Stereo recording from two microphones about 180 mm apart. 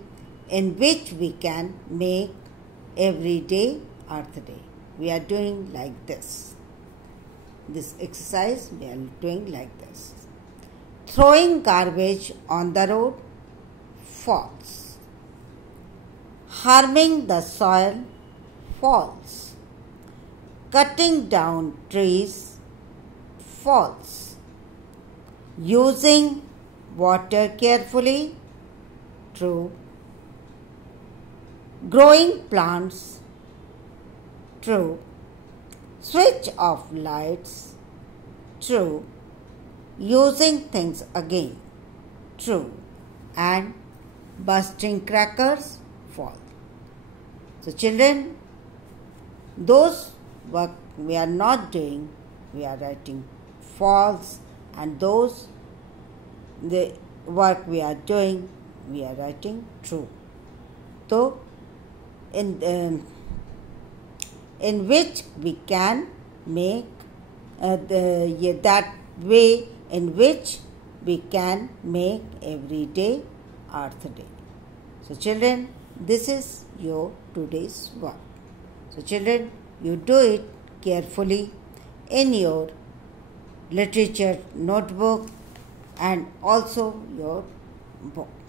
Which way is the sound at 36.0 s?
35° right (ahead or behind).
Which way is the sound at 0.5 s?
40° right (ahead or behind).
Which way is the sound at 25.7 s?
35° right (ahead or behind).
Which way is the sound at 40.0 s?
35° right (ahead or behind).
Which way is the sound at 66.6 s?
35° right (ahead or behind).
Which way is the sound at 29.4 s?
35° right (ahead or behind).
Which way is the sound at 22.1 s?
40° right (ahead or behind).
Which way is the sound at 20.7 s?
35° right (ahead or behind).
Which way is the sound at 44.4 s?
35° right (ahead or behind).